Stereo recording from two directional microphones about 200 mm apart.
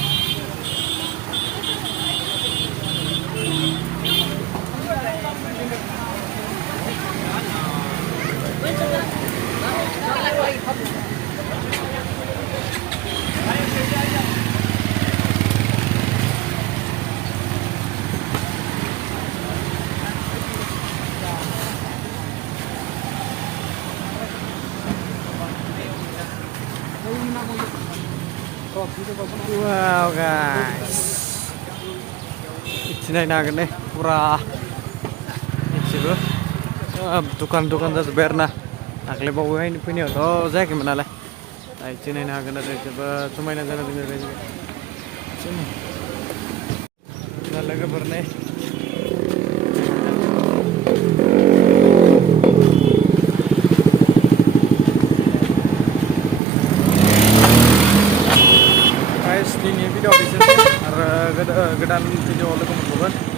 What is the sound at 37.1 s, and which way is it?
Speech, 15° right (ahead or behind).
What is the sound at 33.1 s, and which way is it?
Speech, 10° right (ahead or behind).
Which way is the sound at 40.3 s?
25° right (ahead or behind).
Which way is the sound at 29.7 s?
5° right (ahead or behind).